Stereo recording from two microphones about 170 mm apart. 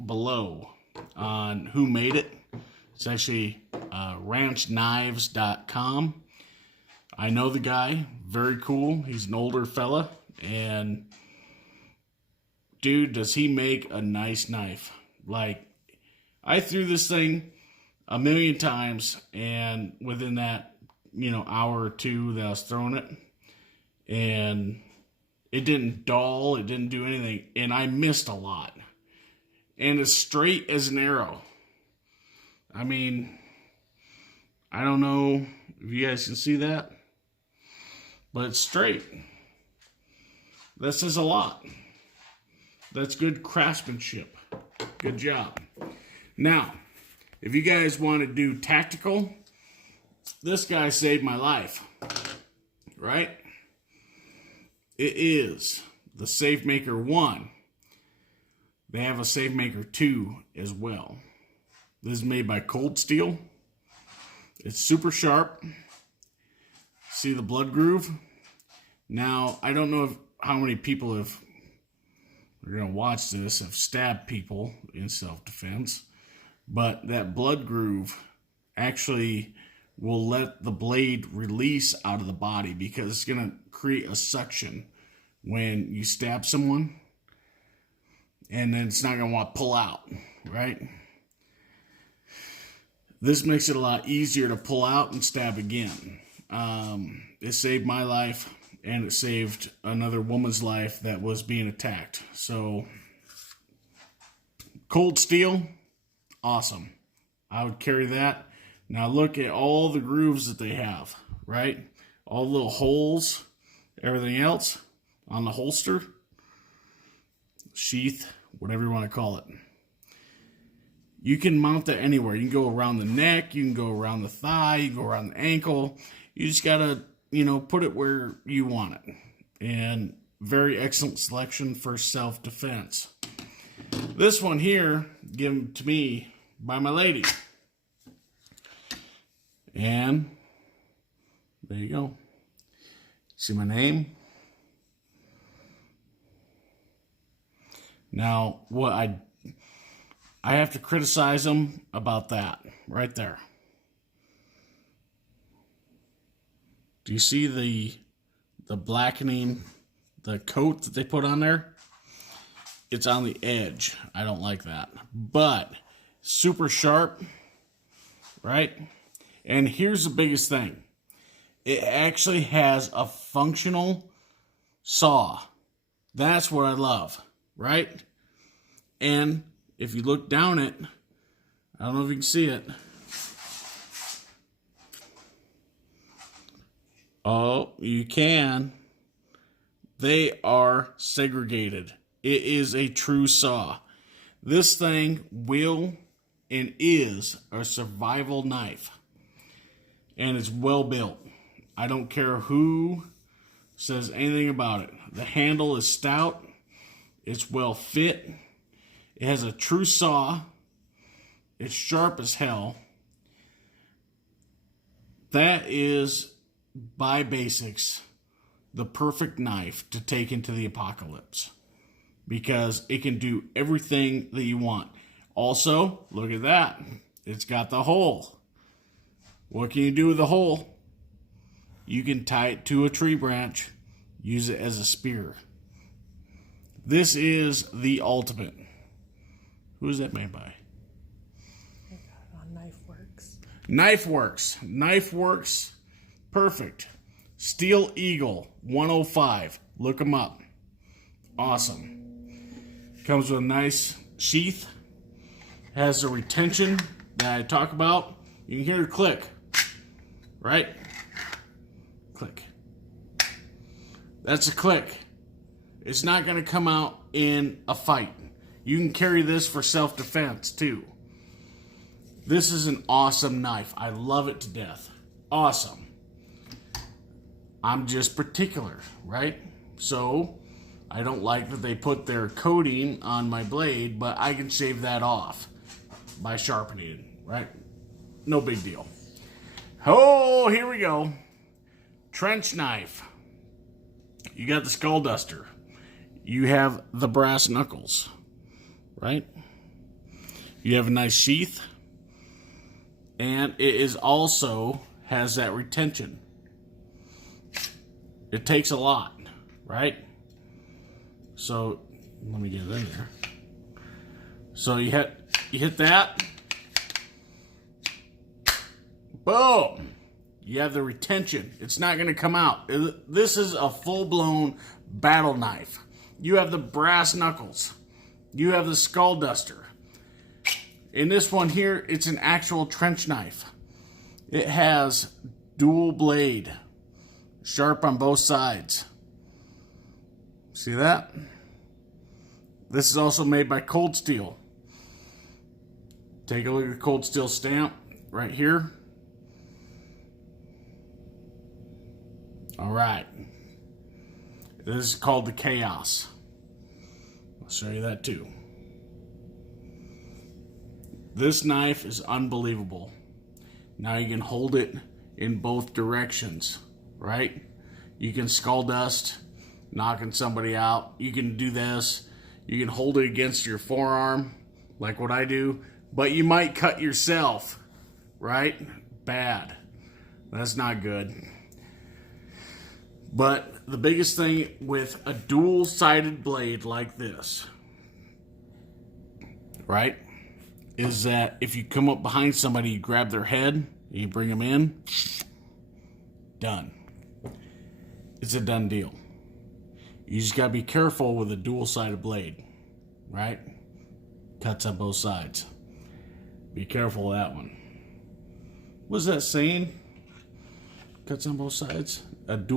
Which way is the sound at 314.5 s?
25° right (ahead or behind).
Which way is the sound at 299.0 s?
40° right (ahead or behind).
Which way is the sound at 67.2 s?
55° right (ahead or behind).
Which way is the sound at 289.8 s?
25° right (ahead or behind).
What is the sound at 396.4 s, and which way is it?
Speech, 45° right (ahead or behind).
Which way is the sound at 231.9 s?
45° right (ahead or behind).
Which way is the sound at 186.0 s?
40° right (ahead or behind).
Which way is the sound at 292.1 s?
15° right (ahead or behind).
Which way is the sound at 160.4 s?
35° right (ahead or behind).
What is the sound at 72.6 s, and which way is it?
Speech, 50° right (ahead or behind).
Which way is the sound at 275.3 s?
35° right (ahead or behind).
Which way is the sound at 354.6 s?
30° right (ahead or behind).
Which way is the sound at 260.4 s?
35° right (ahead or behind).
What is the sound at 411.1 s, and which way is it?
Speech, 30° right (ahead or behind).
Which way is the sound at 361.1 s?
40° right (ahead or behind).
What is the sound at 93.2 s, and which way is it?
Speech, 60° right (ahead or behind).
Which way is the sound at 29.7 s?
45° right (ahead or behind).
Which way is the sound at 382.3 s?
20° right (ahead or behind).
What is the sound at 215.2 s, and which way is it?
Speech, 45° right (ahead or behind).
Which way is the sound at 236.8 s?
55° right (ahead or behind).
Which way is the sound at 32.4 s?
20° right (ahead or behind).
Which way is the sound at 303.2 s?
30° right (ahead or behind).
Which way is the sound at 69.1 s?
50° right (ahead or behind).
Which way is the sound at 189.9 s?
35° right (ahead or behind).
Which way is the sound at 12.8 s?
45° right (ahead or behind).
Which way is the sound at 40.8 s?
50° right (ahead or behind).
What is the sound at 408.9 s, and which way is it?
Speech, 30° right (ahead or behind).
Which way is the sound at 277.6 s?
30° right (ahead or behind).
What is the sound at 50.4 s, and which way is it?
Speech, 45° right (ahead or behind).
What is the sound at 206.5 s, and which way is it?
Speech, 50° right (ahead or behind).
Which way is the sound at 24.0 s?
40° right (ahead or behind).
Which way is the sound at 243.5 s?
70° right (ahead or behind).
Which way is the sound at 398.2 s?
45° right (ahead or behind).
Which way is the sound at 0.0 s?
45° right (ahead or behind).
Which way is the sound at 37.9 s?
30° right (ahead or behind).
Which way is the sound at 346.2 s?
25° right (ahead or behind).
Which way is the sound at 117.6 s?
55° right (ahead or behind).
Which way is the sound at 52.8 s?
50° right (ahead or behind).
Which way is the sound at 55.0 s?
50° right (ahead or behind).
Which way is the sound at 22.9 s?
45° right (ahead or behind).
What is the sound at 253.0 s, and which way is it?
Speech, 50° right (ahead or behind).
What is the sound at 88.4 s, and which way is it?
Speech, 60° right (ahead or behind).